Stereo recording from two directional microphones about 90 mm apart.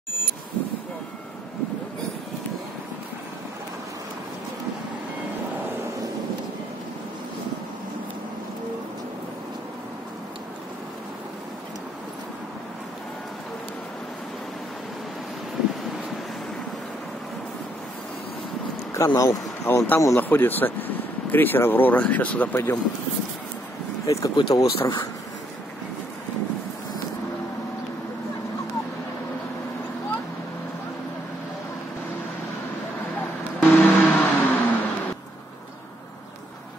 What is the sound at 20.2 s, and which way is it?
Speech, 20° left (ahead or behind).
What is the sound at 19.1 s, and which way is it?
Speech, 30° left (ahead or behind).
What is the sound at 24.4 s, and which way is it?
Speech, 65° left (ahead or behind).